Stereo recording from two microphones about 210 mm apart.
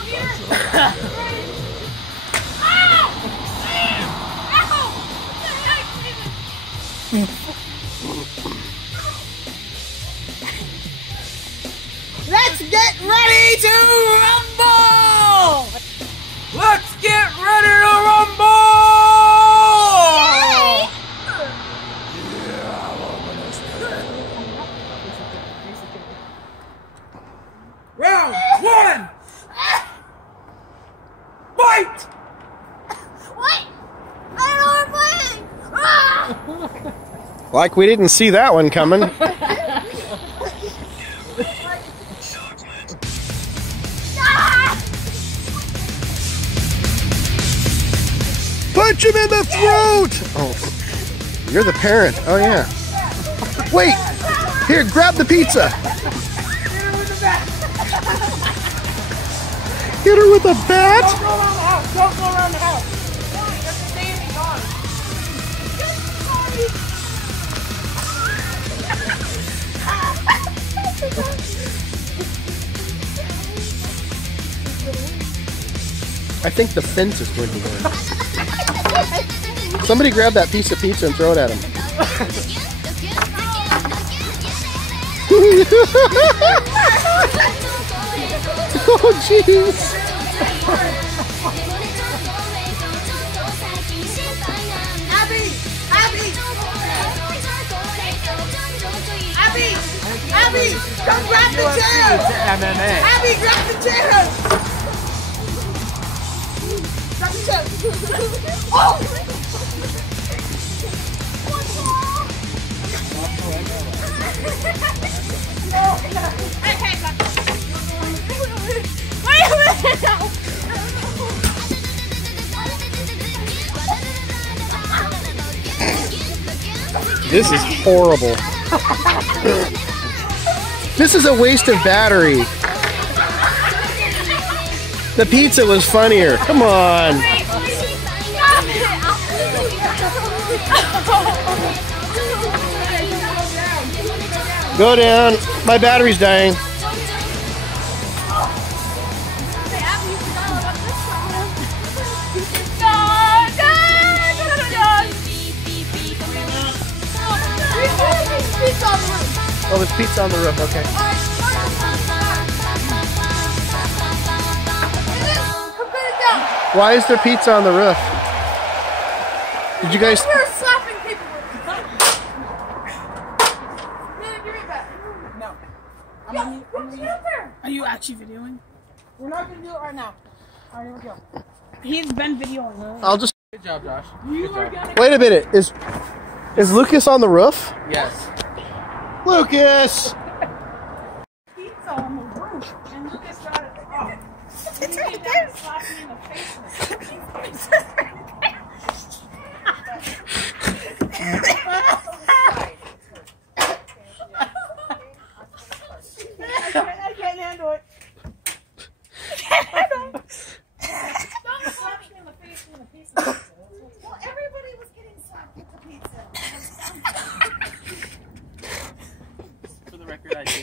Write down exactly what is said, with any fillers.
Let's get ready to rumble! Let's get ready to rumble! Yay! Yeah, round one! Fight! What? I don't want to fight! Like we didn't see that one coming. Punch him in the throat! Oh, you're the parent. Oh yeah. Wait, here, grab the pizza. Hit her with a bat? Don't go around the house. Don't go around the house. Just stay in the yard. I think the fence is going to win. Somebody grab that piece of pizza and throw it at him. Oh, jeez. Abby! Abby! Abby! Abby! Come grab the chair! Abby, grab the chair! Grab the chair! Oh! Wait a minute! This is horrible. This is a waste of battery. The pizza was funnier. Come on. Go down. My battery's dying. Oh, there's pizza on the roof, okay. Why is there pizza on the roof? Did you guys... We're slapping people with it. No. I'm Yo, gonna, I'm gonna, are you actually videoing? We're not going to do it right now. Alright, here we go. He's been videoing. Really. I'll just... Good job, Josh. You Good job. Wait a minute. Is, is Lucas on the roof? Yes. Lucas! Pizza on the roof, and Lucas got it. Oh. It's right there. Slap me in the face. I can't handle it. I can't handle it. Don't slap me in the face with a piece of pizza. Well, everybody was getting slapped with the pizza. For the record, I did.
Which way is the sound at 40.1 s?
Centre (ahead or behind).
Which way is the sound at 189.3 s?
30° left (ahead or behind).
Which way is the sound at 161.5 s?
Centre (ahead or behind).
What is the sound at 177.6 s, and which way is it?
A woman's voice, 60° left (ahead or behind).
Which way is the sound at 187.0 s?
5° left (ahead or behind).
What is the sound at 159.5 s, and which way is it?
Speech, centre (ahead or behind).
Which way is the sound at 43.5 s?
Centre (ahead or behind).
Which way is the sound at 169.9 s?
20° left (ahead or behind).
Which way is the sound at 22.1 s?
Centre (ahead or behind).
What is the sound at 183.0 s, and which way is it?
Speech, 5° left (ahead or behind).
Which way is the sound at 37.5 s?
Centre (ahead or behind).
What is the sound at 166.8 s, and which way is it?
Speech, 5° right (ahead or behind).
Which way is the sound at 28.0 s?
50° right (ahead or behind).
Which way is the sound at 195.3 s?
70° left (ahead or behind).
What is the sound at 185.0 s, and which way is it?
Speech, 5° right (ahead or behind).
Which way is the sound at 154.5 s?
Centre (ahead or behind).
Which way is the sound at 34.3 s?
15° right (ahead or behind).